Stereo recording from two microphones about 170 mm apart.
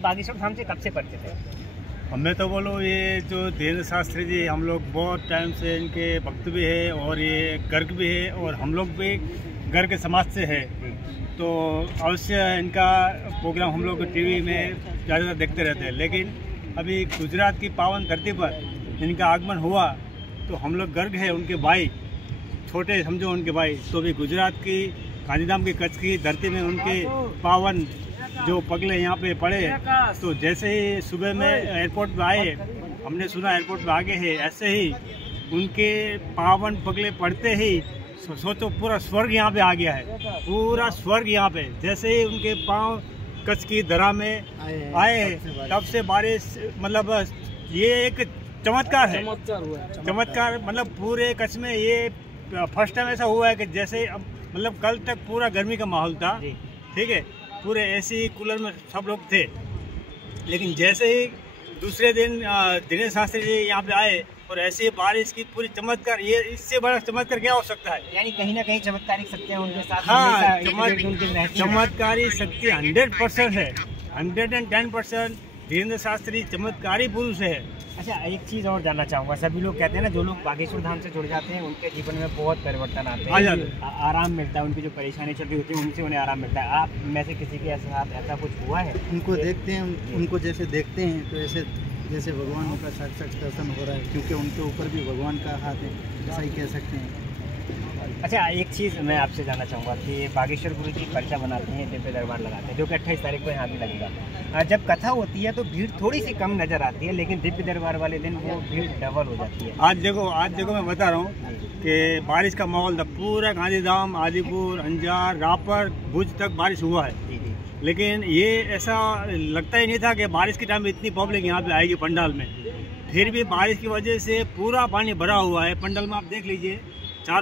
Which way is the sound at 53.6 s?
5° left (ahead or behind).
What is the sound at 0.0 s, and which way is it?
Speech, 15° right (ahead or behind).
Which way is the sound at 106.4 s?
10° right (ahead or behind).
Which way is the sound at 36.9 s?
10° right (ahead or behind).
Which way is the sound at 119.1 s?
Centre (ahead or behind).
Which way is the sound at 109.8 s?
Centre (ahead or behind).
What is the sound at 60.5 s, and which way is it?
Speech, 60° right (ahead or behind).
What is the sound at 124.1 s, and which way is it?
Speech, 10° right (ahead or behind).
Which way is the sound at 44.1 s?
15° right (ahead or behind).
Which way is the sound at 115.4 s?
10° right (ahead or behind).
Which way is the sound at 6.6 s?
5° right (ahead or behind).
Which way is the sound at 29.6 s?
65° right (ahead or behind).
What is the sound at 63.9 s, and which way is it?
Speech, 5° left (ahead or behind).